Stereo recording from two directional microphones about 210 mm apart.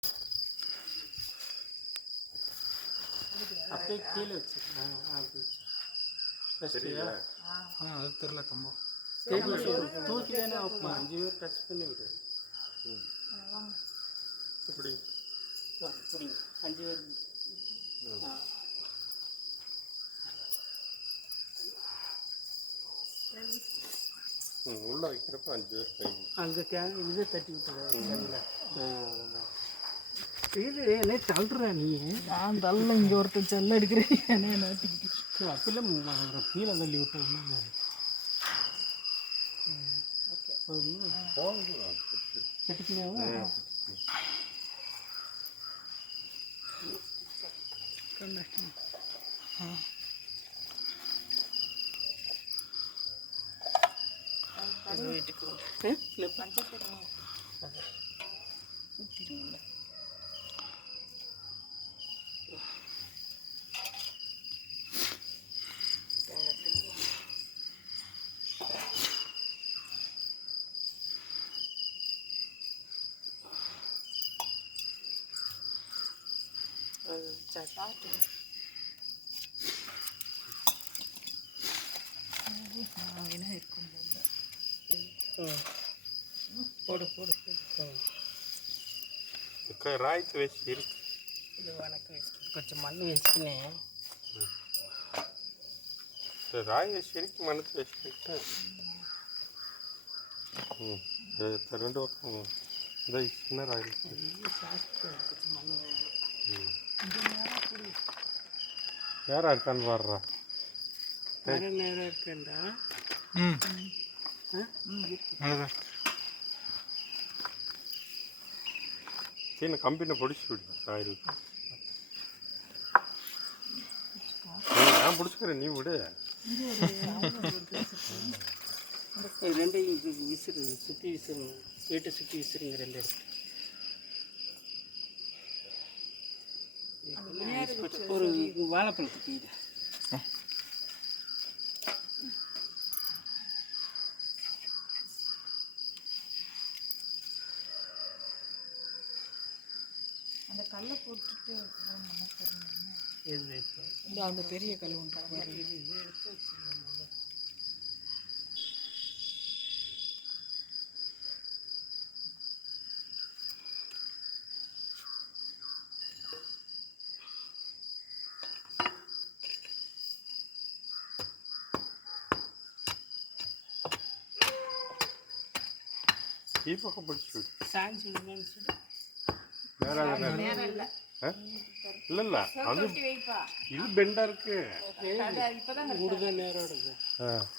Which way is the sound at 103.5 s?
10° left (ahead or behind).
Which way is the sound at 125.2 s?
10° left (ahead or behind).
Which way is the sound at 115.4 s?
10° right (ahead or behind).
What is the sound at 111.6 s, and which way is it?
Cricket, 50° right (ahead or behind).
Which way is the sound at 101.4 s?
15° left (ahead or behind).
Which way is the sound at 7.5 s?
20° left (ahead or behind).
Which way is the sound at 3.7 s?
5° left (ahead or behind).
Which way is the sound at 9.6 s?
10° left (ahead or behind).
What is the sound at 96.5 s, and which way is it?
Cricket, 5° left (ahead or behind).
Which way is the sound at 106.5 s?
Centre (ahead or behind).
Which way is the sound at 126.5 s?
5° right (ahead or behind).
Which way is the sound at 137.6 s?
25° right (ahead or behind).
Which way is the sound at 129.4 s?
50° right (ahead or behind).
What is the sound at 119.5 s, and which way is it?
Cricket, 15° left (ahead or behind).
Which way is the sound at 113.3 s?
10° right (ahead or behind).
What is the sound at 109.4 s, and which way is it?
Cricket, 20° right (ahead or behind).